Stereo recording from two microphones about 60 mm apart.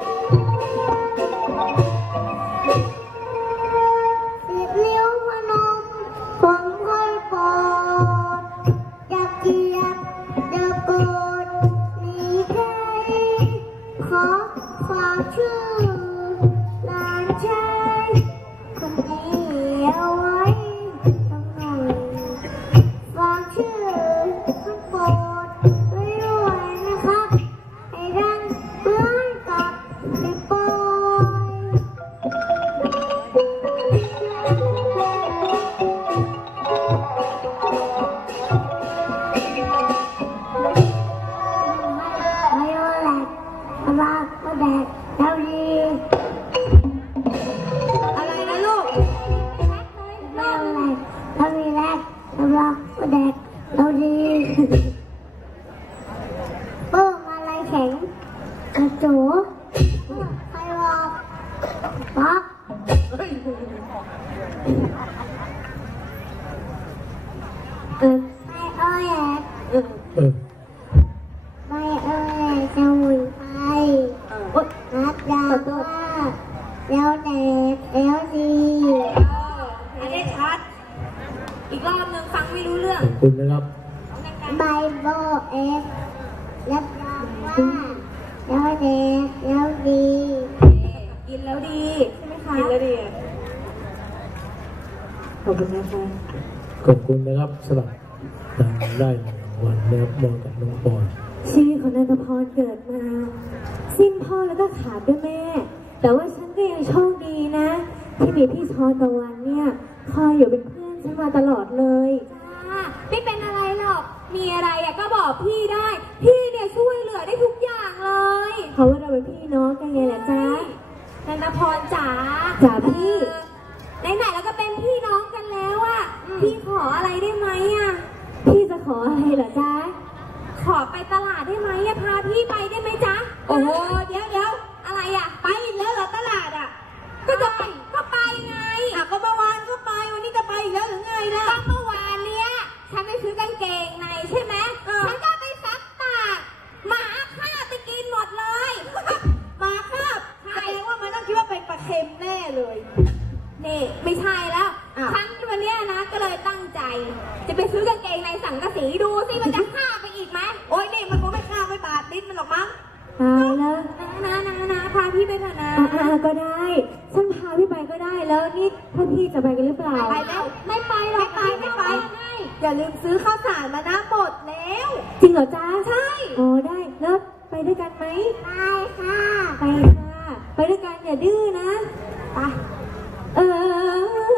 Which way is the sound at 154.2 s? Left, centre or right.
Left.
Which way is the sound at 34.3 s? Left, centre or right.
Left.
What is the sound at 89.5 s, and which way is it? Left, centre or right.
Child singing, left.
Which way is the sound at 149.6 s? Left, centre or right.
Right.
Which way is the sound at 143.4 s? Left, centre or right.
Right.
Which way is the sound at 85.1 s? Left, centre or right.
Right.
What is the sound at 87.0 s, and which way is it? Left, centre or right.
Children playing, left.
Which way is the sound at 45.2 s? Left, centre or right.
Left.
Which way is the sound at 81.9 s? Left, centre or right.
Right.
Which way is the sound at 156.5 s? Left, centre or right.
Right.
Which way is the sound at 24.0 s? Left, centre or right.
Left.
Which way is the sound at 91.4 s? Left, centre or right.
Right.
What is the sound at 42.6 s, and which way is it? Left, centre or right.
Music, left.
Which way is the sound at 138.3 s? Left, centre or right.
Right.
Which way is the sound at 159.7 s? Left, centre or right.
Left.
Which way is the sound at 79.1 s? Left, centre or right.
Right.